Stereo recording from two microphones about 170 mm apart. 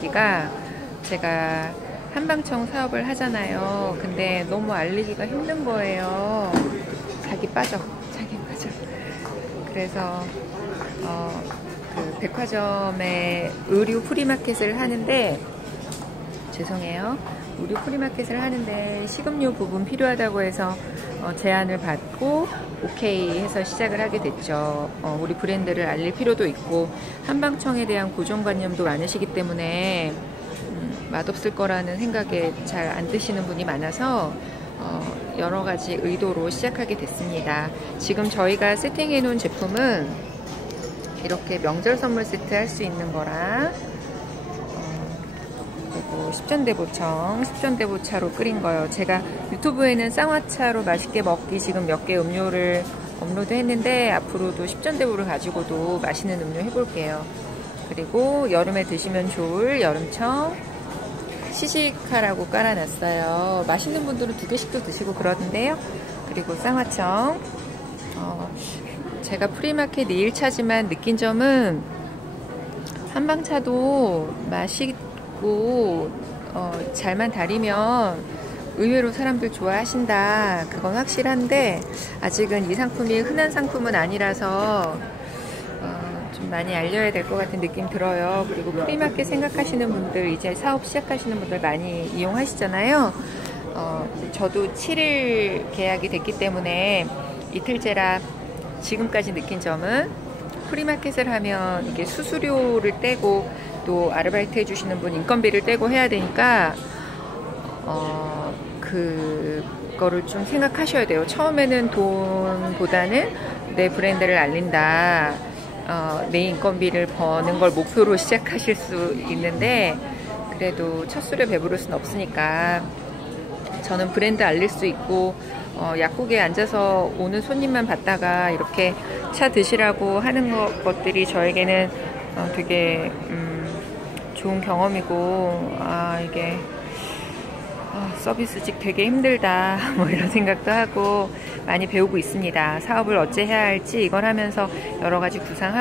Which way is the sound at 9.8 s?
10° right (ahead or behind).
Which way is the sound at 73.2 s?
5° right (ahead or behind).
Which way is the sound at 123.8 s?
Centre (ahead or behind).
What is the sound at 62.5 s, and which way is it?
Speech, 20° right (ahead or behind).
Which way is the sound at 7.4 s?
5° right (ahead or behind).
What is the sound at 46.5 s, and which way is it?
Speech, 15° right (ahead or behind).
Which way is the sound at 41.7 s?
15° right (ahead or behind).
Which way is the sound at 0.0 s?
5° right (ahead or behind).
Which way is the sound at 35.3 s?
5° right (ahead or behind).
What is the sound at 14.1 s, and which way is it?
A woman's voice, 10° left (ahead or behind).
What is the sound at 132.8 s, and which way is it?
Speech, centre (ahead or behind).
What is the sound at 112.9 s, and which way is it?
Speech, 5° right (ahead or behind).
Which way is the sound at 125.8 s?
Centre (ahead or behind).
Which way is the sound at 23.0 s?
5° right (ahead or behind).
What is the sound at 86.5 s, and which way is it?
A woman's voice, centre (ahead or behind).